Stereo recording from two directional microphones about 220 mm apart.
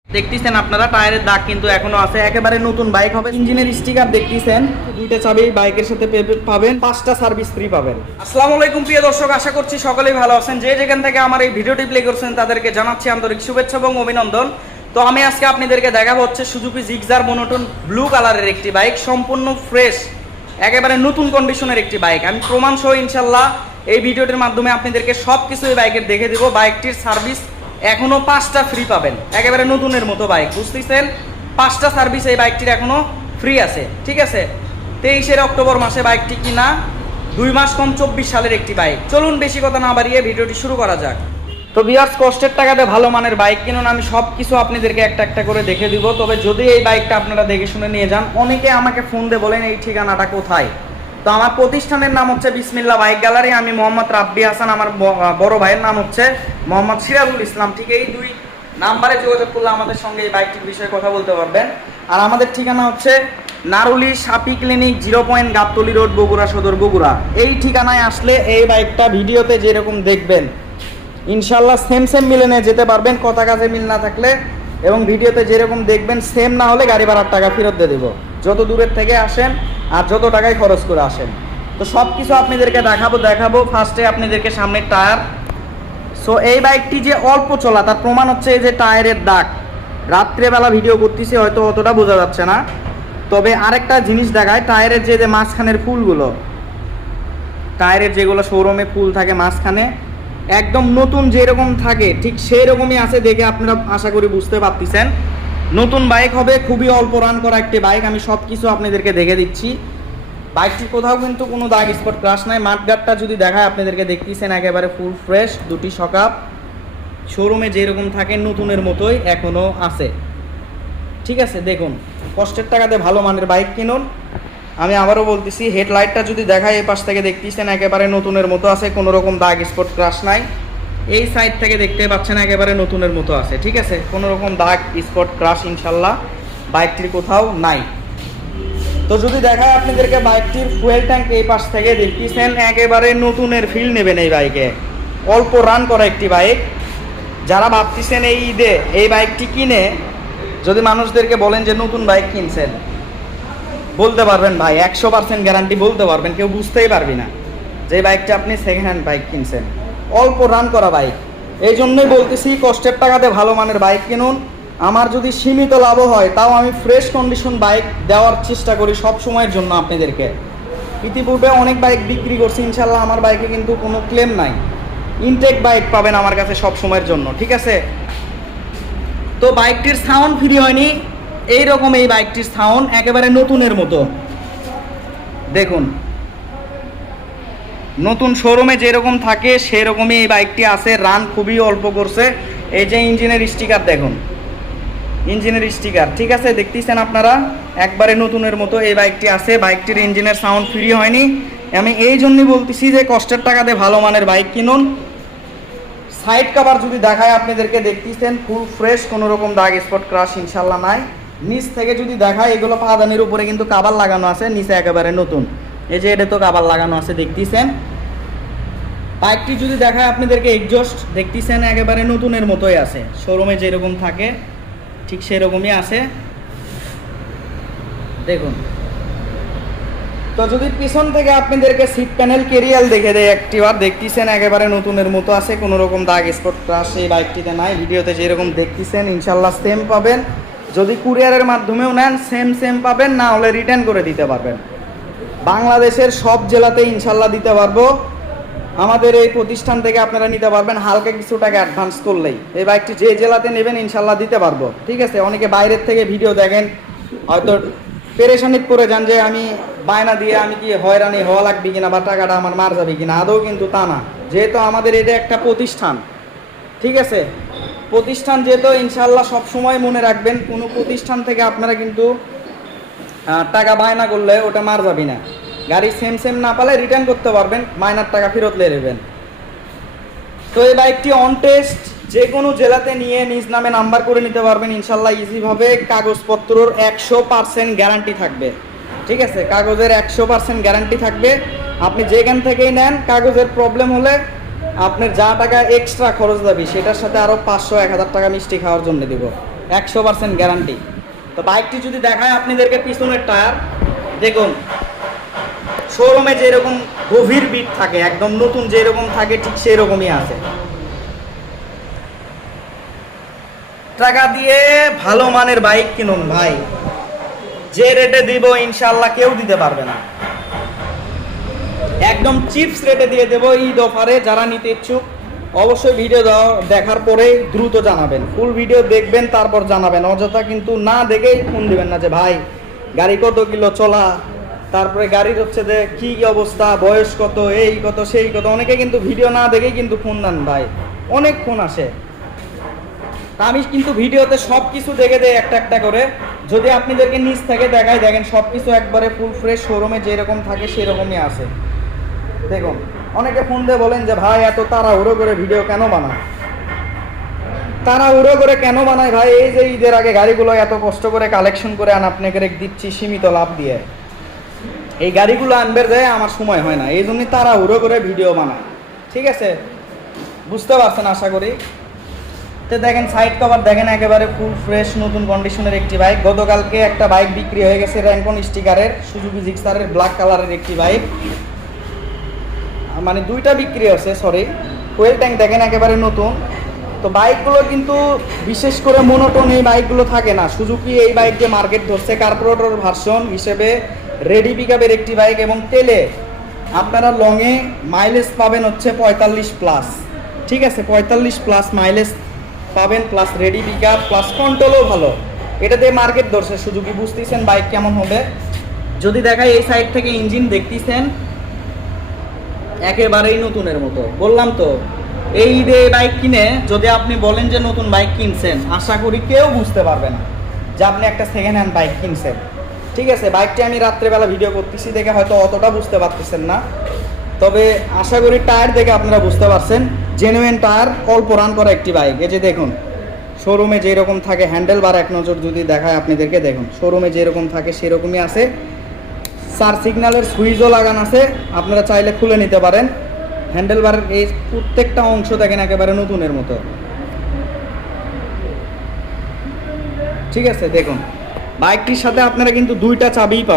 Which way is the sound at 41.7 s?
5° right (ahead or behind).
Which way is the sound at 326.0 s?
25° right (ahead or behind).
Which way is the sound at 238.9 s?
15° right (ahead or behind).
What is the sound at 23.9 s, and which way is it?
A man's voice, 5° left (ahead or behind).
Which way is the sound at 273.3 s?
15° right (ahead or behind).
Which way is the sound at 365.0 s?
10° right (ahead or behind).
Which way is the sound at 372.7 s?
10° right (ahead or behind).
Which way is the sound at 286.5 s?
20° right (ahead or behind).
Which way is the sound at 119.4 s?
25° right (ahead or behind).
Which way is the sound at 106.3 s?
15° right (ahead or behind).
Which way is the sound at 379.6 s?
25° right (ahead or behind).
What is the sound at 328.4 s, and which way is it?
Speech, 15° right (ahead or behind).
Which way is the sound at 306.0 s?
15° right (ahead or behind).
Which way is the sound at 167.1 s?
20° right (ahead or behind).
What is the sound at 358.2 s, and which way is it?
A man's voice, 30° right (ahead or behind).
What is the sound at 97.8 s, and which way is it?
A man's voice, 10° right (ahead or behind).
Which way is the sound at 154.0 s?
10° right (ahead or behind).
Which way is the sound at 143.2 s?
10° right (ahead or behind).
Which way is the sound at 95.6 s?
15° right (ahead or behind).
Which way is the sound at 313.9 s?
10° left (ahead or behind).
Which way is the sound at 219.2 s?
20° right (ahead or behind).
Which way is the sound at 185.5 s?
10° right (ahead or behind).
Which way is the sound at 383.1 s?
20° right (ahead or behind).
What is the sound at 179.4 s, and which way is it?
Speech, 20° right (ahead or behind).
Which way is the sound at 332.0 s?
15° right (ahead or behind).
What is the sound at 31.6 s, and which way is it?
A man's voice, 5° left (ahead or behind).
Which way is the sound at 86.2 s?
15° right (ahead or behind).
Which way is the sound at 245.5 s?
15° right (ahead or behind).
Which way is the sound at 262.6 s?
15° right (ahead or behind).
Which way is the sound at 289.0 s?
15° right (ahead or behind).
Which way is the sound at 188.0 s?
10° right (ahead or behind).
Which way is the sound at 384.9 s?
15° right (ahead or behind).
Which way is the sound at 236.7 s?
25° right (ahead or behind).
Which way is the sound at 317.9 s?
5° right (ahead or behind).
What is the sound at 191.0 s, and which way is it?
A man's voice, 10° right (ahead or behind).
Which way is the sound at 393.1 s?
20° right (ahead or behind).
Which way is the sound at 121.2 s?
20° right (ahead or behind).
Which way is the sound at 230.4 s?
25° right (ahead or behind).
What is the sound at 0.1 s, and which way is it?
Speech, centre (ahead or behind).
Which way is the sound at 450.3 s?
15° right (ahead or behind).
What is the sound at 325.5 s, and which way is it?
A man's voice, 45° right (ahead or behind).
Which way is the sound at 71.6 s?
25° right (ahead or behind).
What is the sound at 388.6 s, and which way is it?
Speech, 20° right (ahead or behind).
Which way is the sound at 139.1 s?
25° right (ahead or behind).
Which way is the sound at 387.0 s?
20° right (ahead or behind).